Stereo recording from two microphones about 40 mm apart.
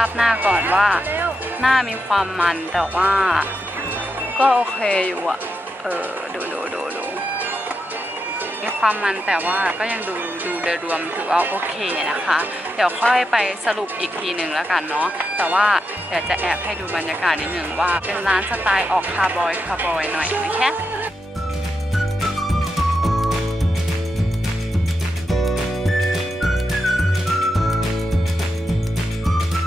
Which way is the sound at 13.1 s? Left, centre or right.
Centre.